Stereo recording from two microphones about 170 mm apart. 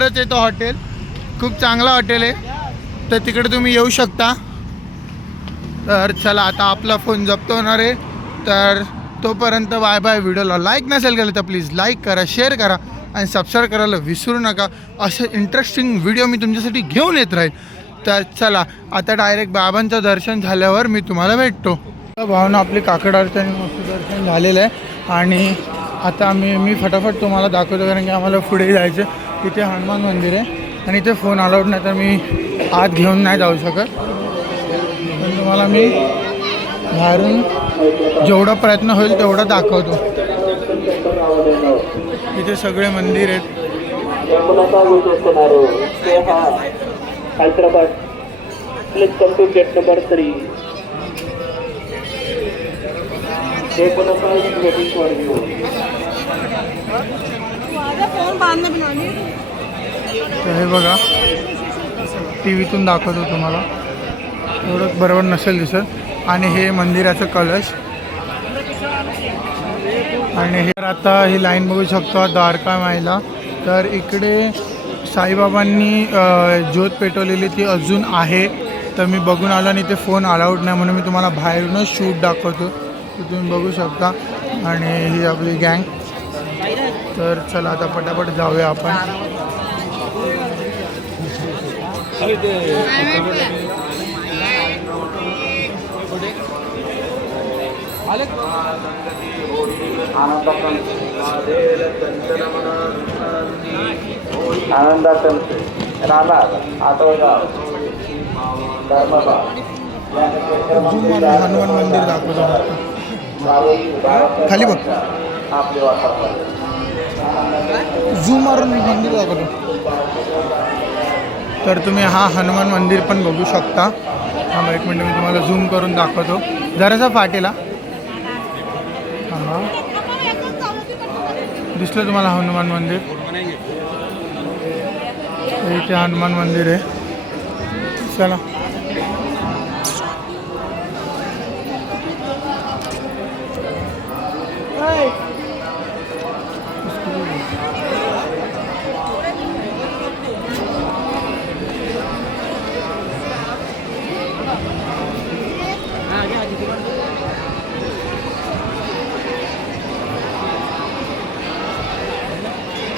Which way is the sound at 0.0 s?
5° right (ahead or behind).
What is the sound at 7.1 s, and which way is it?
Speech, 10° right (ahead or behind).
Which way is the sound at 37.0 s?
35° left (ahead or behind).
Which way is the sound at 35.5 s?
40° left (ahead or behind).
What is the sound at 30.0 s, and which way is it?
Speech, 35° left (ahead or behind).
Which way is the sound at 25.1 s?
20° left (ahead or behind).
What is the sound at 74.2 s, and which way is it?
Speech, 30° left (ahead or behind).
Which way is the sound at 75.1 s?
15° left (ahead or behind).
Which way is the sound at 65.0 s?
15° right (ahead or behind).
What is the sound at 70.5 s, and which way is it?
Speech, 10° left (ahead or behind).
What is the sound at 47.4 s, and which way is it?
Speech, 50° left (ahead or behind).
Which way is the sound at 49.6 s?
50° left (ahead or behind).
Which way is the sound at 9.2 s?
15° right (ahead or behind).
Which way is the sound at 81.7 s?
30° left (ahead or behind).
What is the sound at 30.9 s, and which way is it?
Speech, 25° left (ahead or behind).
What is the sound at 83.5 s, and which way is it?
Speech, 25° left (ahead or behind).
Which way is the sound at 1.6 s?
5° right (ahead or behind).